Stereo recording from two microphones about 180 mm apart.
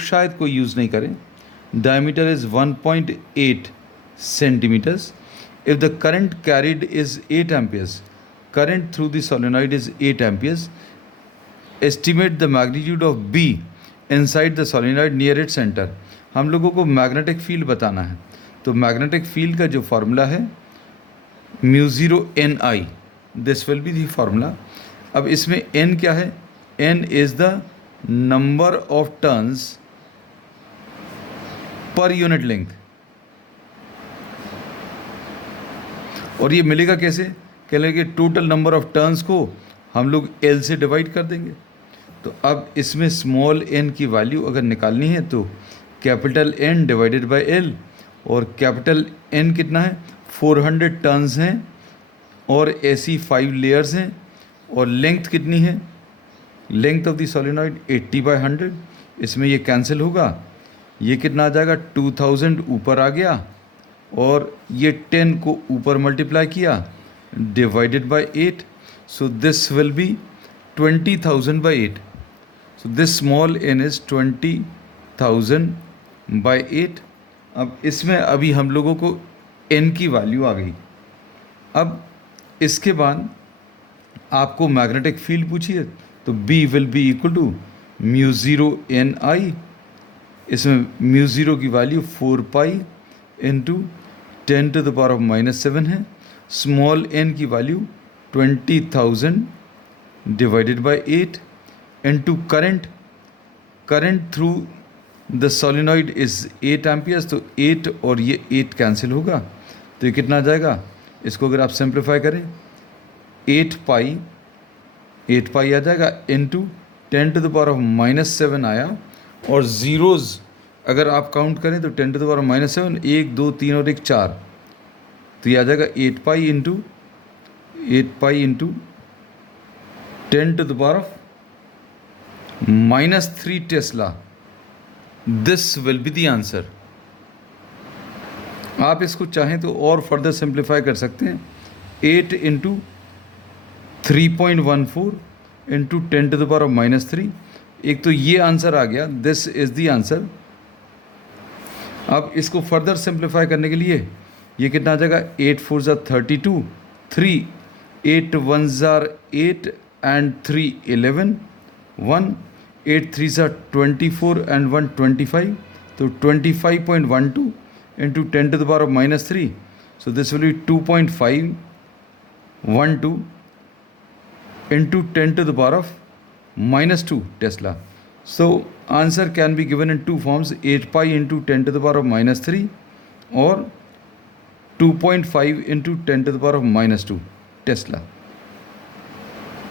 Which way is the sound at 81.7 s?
55° left (ahead or behind).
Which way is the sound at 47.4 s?
50° left (ahead or behind).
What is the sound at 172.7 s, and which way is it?
Speech, 50° left (ahead or behind).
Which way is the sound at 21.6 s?
50° left (ahead or behind).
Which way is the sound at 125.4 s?
50° left (ahead or behind).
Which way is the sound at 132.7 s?
60° left (ahead or behind).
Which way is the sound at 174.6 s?
50° left (ahead or behind).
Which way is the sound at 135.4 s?
55° left (ahead or behind).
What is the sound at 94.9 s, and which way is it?
Speech, 50° left (ahead or behind).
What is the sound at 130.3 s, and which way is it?
Speech, 50° left (ahead or behind).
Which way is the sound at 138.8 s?
50° left (ahead or behind).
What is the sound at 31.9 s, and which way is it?
Speech, 50° left (ahead or behind).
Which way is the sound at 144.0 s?
50° left (ahead or behind).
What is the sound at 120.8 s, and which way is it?
Speech, 60° left (ahead or behind).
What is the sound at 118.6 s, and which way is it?
Speech, 50° left (ahead or behind).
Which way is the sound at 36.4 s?
50° left (ahead or behind).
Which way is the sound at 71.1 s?
55° left (ahead or behind).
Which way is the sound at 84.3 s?
45° left (ahead or behind).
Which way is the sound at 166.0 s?
50° left (ahead or behind).